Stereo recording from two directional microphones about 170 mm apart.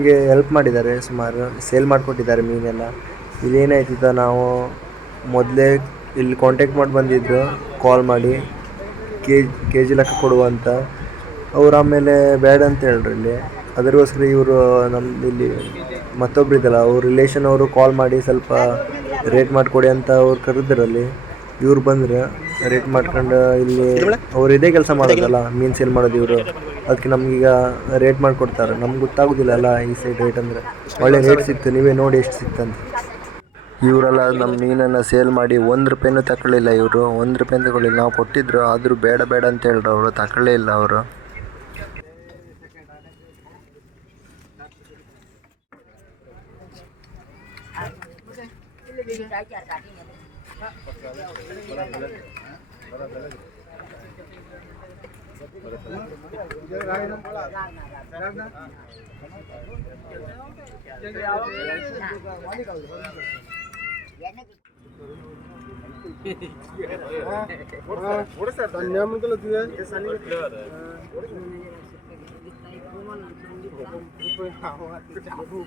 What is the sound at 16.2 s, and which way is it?
A man's voice, 15° right (ahead or behind).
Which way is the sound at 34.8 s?
35° right (ahead or behind).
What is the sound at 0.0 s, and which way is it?
A man's voice, 15° right (ahead or behind).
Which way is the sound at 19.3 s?
15° right (ahead or behind).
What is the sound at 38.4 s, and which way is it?
Speech, 35° right (ahead or behind).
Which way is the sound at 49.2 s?
45° left (ahead or behind).